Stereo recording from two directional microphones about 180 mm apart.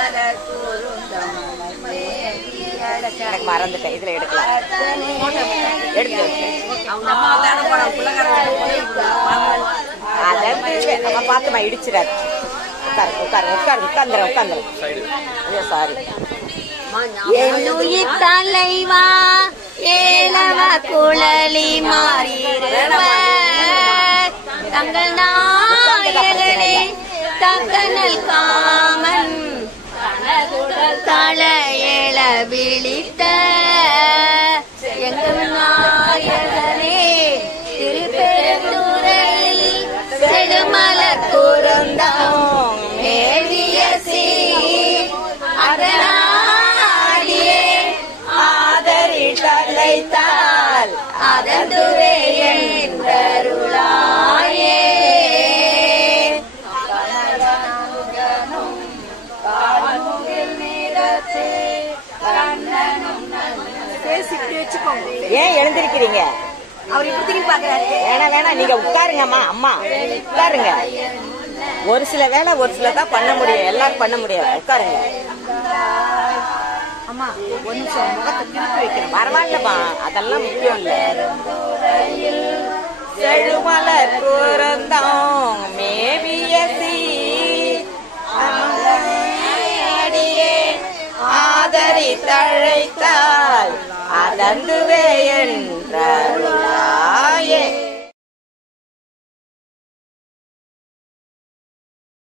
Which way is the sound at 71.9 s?
25° left (ahead or behind).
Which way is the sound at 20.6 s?
5° right (ahead or behind).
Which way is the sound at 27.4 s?
5° left (ahead or behind).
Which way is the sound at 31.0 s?
Centre (ahead or behind).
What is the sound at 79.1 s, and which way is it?
Speech, 15° left (ahead or behind).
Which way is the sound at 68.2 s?
15° left (ahead or behind).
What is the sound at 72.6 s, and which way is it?
Speech, 5° left (ahead or behind).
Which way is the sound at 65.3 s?
15° left (ahead or behind).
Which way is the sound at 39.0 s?
10° left (ahead or behind).